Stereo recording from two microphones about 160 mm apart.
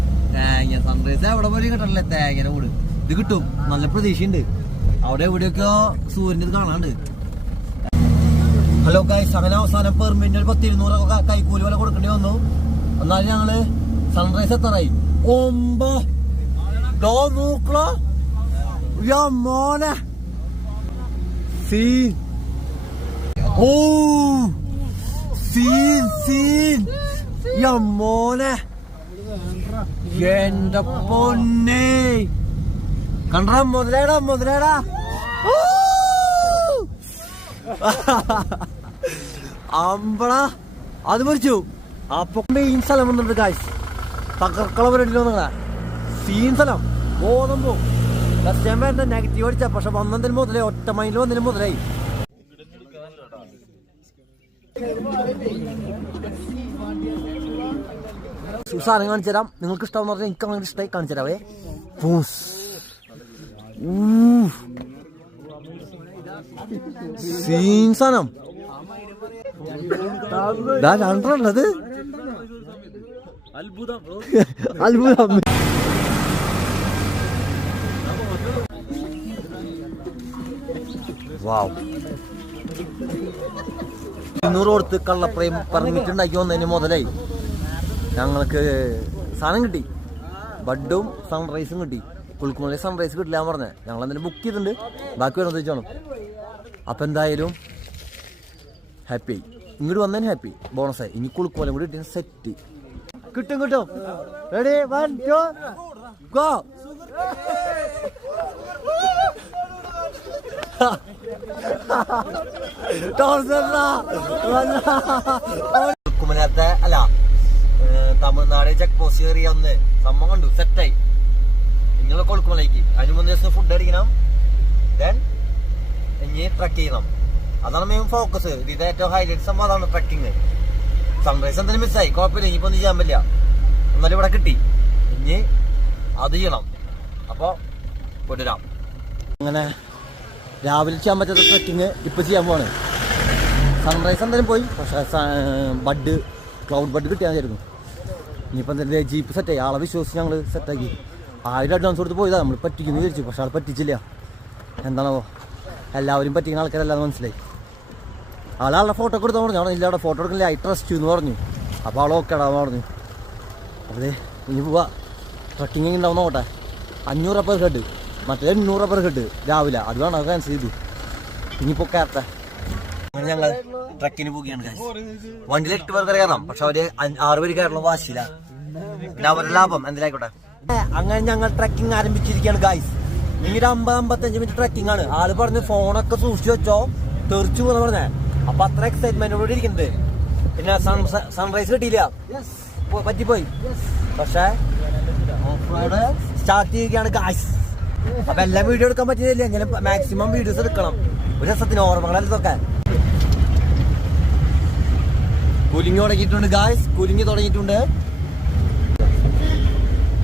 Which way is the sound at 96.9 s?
10° right (ahead or behind).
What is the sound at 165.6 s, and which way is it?
Speech, 25° right (ahead or behind).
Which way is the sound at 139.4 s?
30° right (ahead or behind).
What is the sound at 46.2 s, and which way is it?
Speech, centre (ahead or behind).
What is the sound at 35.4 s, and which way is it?
Music, 5° right (ahead or behind).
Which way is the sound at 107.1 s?
15° right (ahead or behind).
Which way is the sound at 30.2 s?
10° right (ahead or behind).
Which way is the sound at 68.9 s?
40° left (ahead or behind).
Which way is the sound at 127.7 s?
20° right (ahead or behind).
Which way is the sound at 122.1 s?
15° right (ahead or behind).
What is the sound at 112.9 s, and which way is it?
A man's voice, 5° left (ahead or behind).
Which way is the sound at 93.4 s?
15° right (ahead or behind).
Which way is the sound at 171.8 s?
20° right (ahead or behind).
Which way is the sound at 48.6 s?
10° right (ahead or behind).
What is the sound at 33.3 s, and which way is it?
A man's voice, 10° right (ahead or behind).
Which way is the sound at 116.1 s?
20° right (ahead or behind).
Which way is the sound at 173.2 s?
15° right (ahead or behind).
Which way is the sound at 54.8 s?
55° left (ahead or behind).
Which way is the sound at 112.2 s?
25° right (ahead or behind).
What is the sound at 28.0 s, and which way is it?
Speech, 5° right (ahead or behind).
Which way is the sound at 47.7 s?
40° left (ahead or behind).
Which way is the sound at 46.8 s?
30° left (ahead or behind).